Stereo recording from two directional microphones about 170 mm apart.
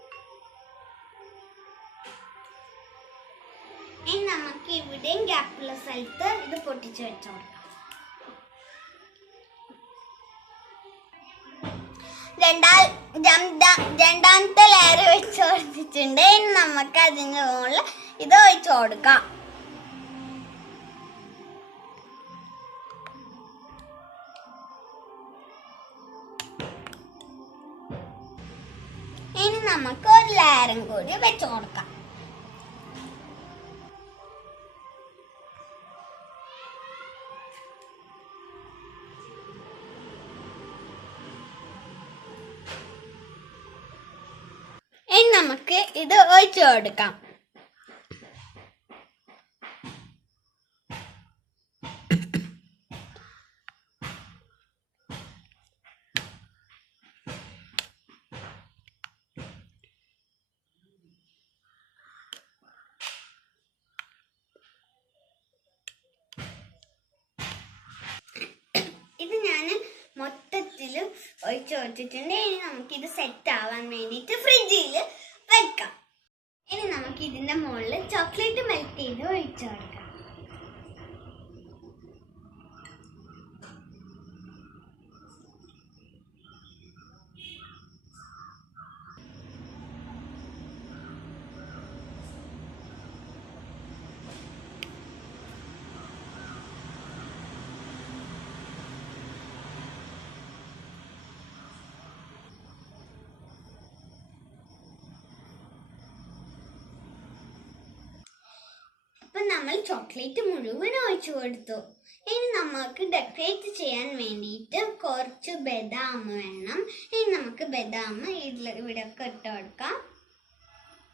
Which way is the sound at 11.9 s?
20° left (ahead or behind).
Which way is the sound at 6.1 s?
15° left (ahead or behind).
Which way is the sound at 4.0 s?
10° left (ahead or behind).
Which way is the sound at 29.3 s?
20° left (ahead or behind).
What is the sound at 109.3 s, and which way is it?
A child's voice, 15° left (ahead or behind).